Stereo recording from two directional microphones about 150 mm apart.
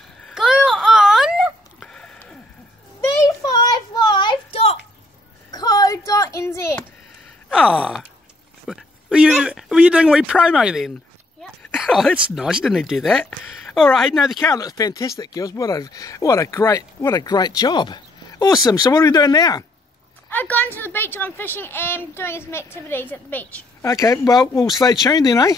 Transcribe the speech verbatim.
Go on v five live dot co dot n z. Oh, were you were you doing a wee promo then? Yep. Oh, that's nice. You didn't need to do that. All right. No, the car looks fantastic, girls. What a what a great what a great job. Awesome. So what are we doing now? I'm going to the beach. I'm fishing and doing some activities at the beach. Okay. Well, we'll stay tuned then, eh?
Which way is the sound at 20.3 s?
10° left (ahead or behind).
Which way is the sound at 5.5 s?
25° left (ahead or behind).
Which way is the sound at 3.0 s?
20° left (ahead or behind).